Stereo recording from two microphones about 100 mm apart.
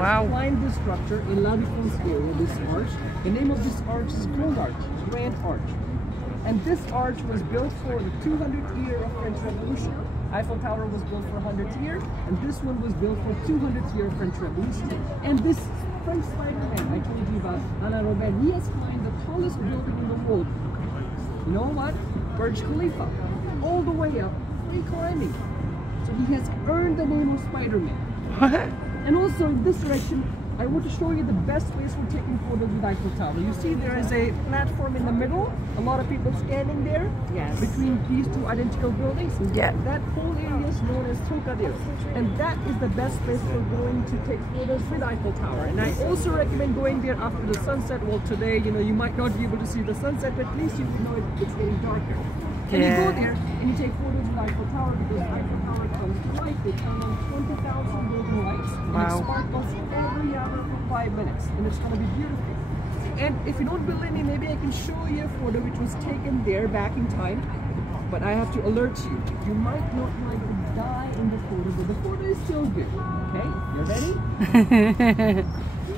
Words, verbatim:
Wow. Behind this structure, in La Défense area, this arch, the name of this arch is Grand Arch, Grand Arch. And this arch was built for the two hundredth year of French Revolution. Eiffel Tower was built for one hundredth year, and this one was built for two hundredth year of French Revolution. And this French Spider-Man I told you about, Alain Robert, he has climbed the tallest building in the world. You know what? Burj Khalifa. All the way up, free climbing. So he has earned the name of Spider-Man. What? And also in this direction, I want to show you the best place for taking photos with Eiffel Tower. You see there is a platform in the middle, a lot of people standing there. Yes. Between these two identical buildings. Yeah. That whole area is known as Trocadero. And that is the best place for going to take photos with Eiffel Tower. And I also recommend going there after the sunset. Well, today, you know, you might not be able to see the sunset, but at least you know it, it's getting darker. And yeah. you go there and you take photos with Eiffel Tower because Eiffel Tower comes to life. They turn on twenty thousand golden lights. Wow. And it sparkles every hour for five minutes. And it's going to be beautiful. And if you don't believe me, maybe I can show you a photo which was taken there back in time. But I have to alert you. You might not like to die in the photo, but the photo is still good. Okay? You ready?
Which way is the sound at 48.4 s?
20° left (ahead or behind).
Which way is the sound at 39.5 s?
35° left (ahead or behind).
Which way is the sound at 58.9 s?
5° left (ahead or behind).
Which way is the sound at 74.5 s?
Centre (ahead or behind).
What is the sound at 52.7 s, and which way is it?
Speech, 20° left (ahead or behind).